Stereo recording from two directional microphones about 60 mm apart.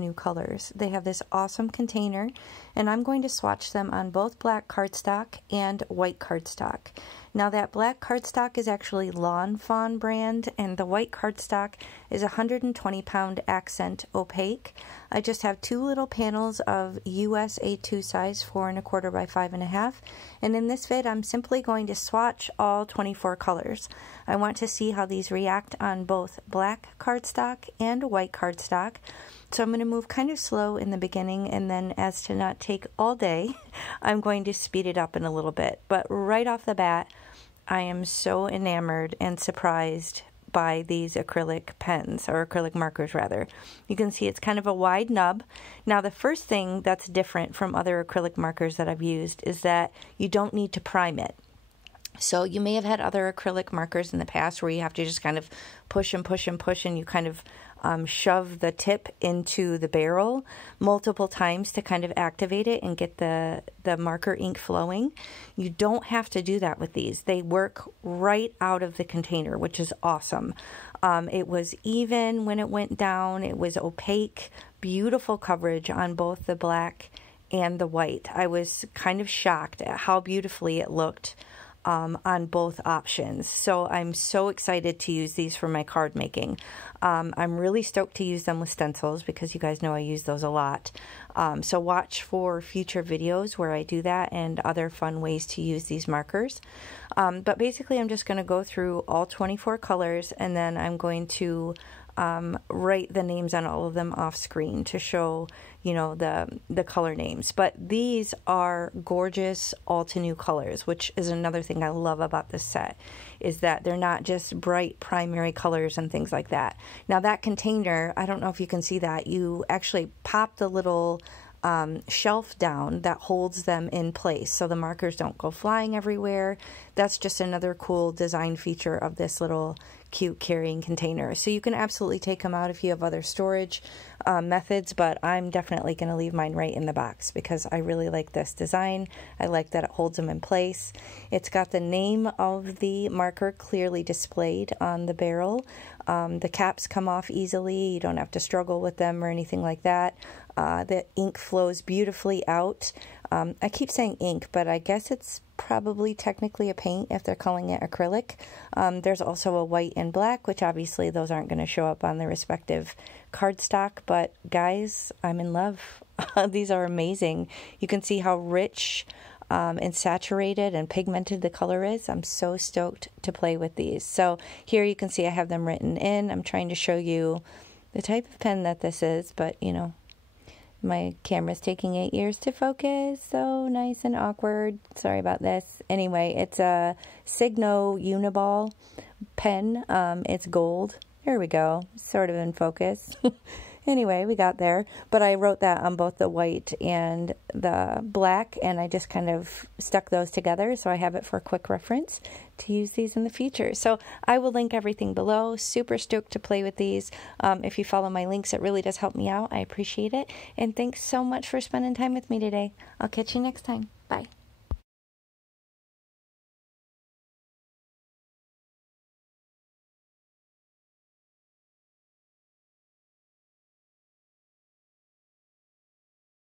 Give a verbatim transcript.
new colors. They have this awesome container, and I'm going to swatch them on both black cardstock and white cardstock. Now that black cardstock is actually Lawn Fawn brand, and the white cardstock is one hundred twenty pound accent opaque. I just have two little panels of U S A two size, four and a quarter by five and a half, and in this vid I'm simply going to swatch all twenty-four colors. I want to see how these react on both black cardstock and white cardstock. So I'm going to move kind of slow in the beginning, and then as to not take all day, I'm going to speed it up in a little bit. But right off the bat, I am so enamored and surprised by these acrylic pens, or acrylic markers rather. You can see it's kind of a wide nub. Now the first thing that's different from other acrylic markers that I've used is that you don't need to prime it. So you may have had other acrylic markers in the past where you have to just kind of push and push and push, and you kind of um, shove the tip into the barrel multiple times to kind of activate it and get the, the marker ink flowing. You don't have to do that with these. They work right out of the container, which is awesome. Um, it was even when it went down. It was opaque, beautiful coverage on both the black and the white. I was kind of shocked at how beautifully it looked Um, on both options. So I'm so excited to use these for my card making. Um, I'm really stoked to use them with stencils because you guys know I use those a lot. Um, so watch for future videos where I do that and other fun ways to use these markers. Um, but basically I'm just going to go through all twenty-four colors, and then I'm going to um, write the names on all of them off screen to show, you know, the the color names. But these are gorgeous Altenew colors, which is another thing I love about this set, is that they're not just bright primary colors and things like that. Now that container, I don't know if you can see that, you actually pop the little um, shelf down that holds them in place so the markers don't go flying everywhere. That's just another cool design feature of this little cute carrying container. So you can absolutely take them out if you have other storage um, methods, but I'm definitely going to leave mine right in the box because I really like this design. I like that it holds them in place. It's got the name of the marker clearly displayed on the barrel. Um, the caps come off easily. You don't have to struggle with them or anything like that. Uh, the ink flows beautifully out. Um, I keep saying ink, but I guess it's probably technically a paint if they're calling it acrylic. Um, there's also a white and black, which obviously those aren't going to show up on the respective cardstock, but guys, I'm in love. These are amazing. You can see how rich um, and saturated and pigmented the color is. I'm so stoked to play with these. So here you can see I have them written in. I'm trying to show you the type of pen that this is, but you know, my camera's taking eight years to focus, so nice and awkward. Sorry about this. Anyway, it's a Signo Uniball pen. Um, it's gold. There we go. Sort of in focus. Anyway, we got there. But I wrote that on both the white and the black, and I just kind of stuck those together, so I have it for a quick reference to use these in the future. So I will link everything below. Super stoked to play with these. Um, if you follow my links, it really does help me out. I appreciate it. And thanks so much for spending time with me today. I'll catch you next time. Bye.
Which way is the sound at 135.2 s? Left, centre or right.
Left.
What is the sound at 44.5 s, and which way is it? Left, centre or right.
Speech, centre.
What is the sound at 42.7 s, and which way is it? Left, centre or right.
Speech, centre.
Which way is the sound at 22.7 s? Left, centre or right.
Left.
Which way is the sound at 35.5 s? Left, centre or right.
Left.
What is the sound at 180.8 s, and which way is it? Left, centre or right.
Speech, right.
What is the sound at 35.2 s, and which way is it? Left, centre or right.
Speech, centre.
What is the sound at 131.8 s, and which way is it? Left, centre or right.
Speech, left.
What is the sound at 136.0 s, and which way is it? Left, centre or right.
Speech, left.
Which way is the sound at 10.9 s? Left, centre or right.
Left.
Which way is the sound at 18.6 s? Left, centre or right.
Left.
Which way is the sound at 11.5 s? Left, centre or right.
Left.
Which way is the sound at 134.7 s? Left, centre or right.
Centre.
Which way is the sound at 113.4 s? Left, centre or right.
Left.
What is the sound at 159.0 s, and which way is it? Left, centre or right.
Speech, left.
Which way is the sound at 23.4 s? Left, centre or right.
Left.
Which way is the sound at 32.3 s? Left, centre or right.
Left.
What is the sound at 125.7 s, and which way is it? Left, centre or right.
A woman's voice, left.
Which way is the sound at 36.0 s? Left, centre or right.
Centre.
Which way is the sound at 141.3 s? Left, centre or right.
Left.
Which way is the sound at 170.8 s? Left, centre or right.
Centre.